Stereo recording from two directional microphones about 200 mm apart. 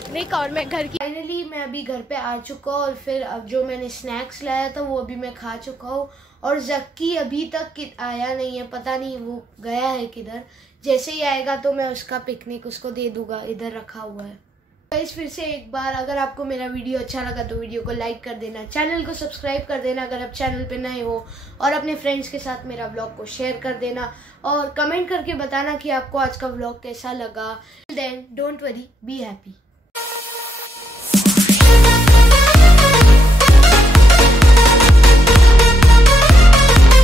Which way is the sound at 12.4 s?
35° right (ahead or behind).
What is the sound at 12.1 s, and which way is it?
Speech, 55° right (ahead or behind).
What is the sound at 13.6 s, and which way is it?
A child's voice, centre (ahead or behind).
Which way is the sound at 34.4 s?
Centre (ahead or behind).